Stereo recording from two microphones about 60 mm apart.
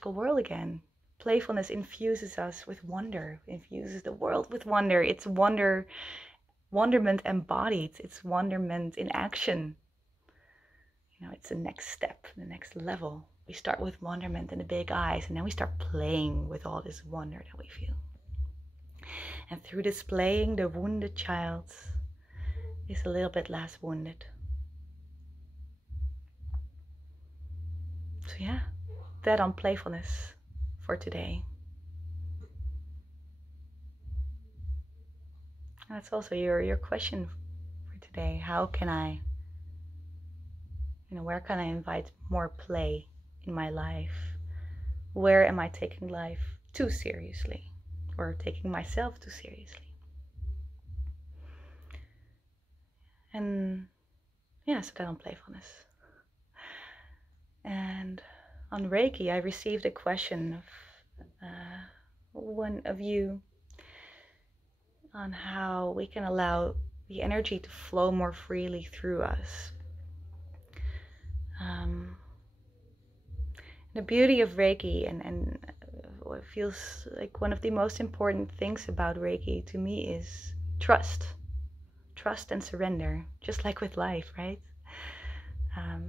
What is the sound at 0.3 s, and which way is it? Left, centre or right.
Speech, centre.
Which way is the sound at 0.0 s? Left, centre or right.
Centre.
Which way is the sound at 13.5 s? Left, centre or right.
Centre.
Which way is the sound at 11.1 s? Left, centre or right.
Centre.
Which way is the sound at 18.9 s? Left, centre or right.
Right.